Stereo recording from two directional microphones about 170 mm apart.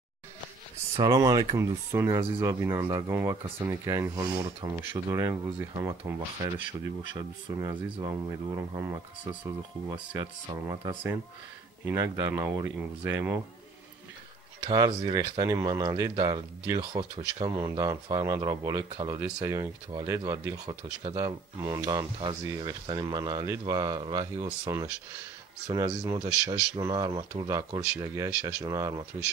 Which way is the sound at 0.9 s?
20° right (ahead or behind).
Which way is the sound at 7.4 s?
25° right (ahead or behind).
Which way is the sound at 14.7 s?
25° right (ahead or behind).